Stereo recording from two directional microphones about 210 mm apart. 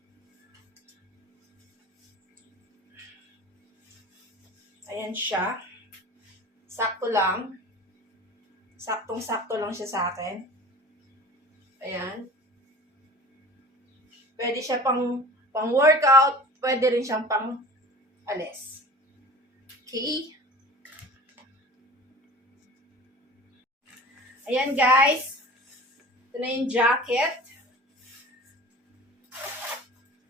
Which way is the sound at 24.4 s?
5° right (ahead or behind).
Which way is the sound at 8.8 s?
15° right (ahead or behind).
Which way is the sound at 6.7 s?
10° right (ahead or behind).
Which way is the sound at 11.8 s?
10° right (ahead or behind).